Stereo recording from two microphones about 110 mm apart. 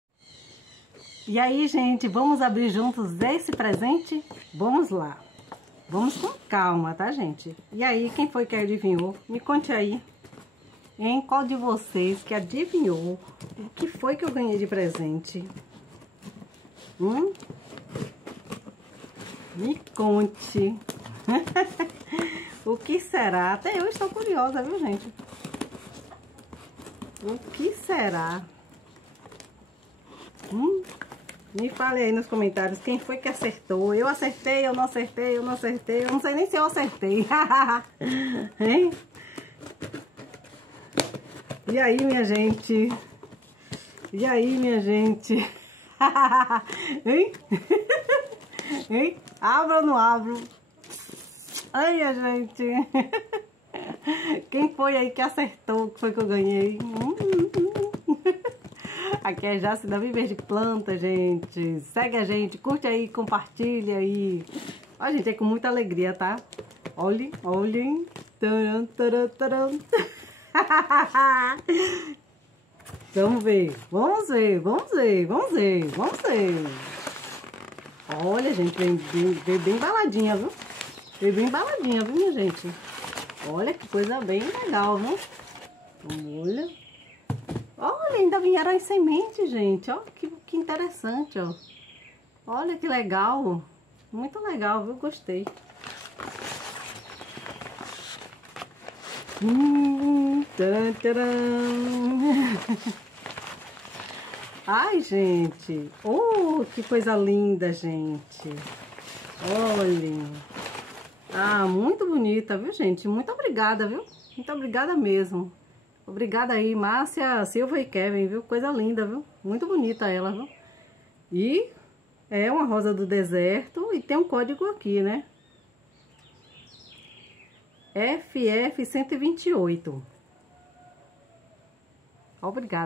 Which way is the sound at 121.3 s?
20° right (ahead or behind).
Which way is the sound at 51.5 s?
25° right (ahead or behind).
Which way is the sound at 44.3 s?
15° right (ahead or behind).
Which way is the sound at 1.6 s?
25° right (ahead or behind).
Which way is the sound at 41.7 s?
20° right (ahead or behind).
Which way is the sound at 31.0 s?
10° left (ahead or behind).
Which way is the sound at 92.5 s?
30° right (ahead or behind).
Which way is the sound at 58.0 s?
25° right (ahead or behind).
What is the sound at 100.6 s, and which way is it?
Speech, 20° right (ahead or behind).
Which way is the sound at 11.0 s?
25° right (ahead or behind).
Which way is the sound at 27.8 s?
20° right (ahead or behind).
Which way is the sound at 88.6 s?
25° right (ahead or behind).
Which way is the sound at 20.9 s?
10° left (ahead or behind).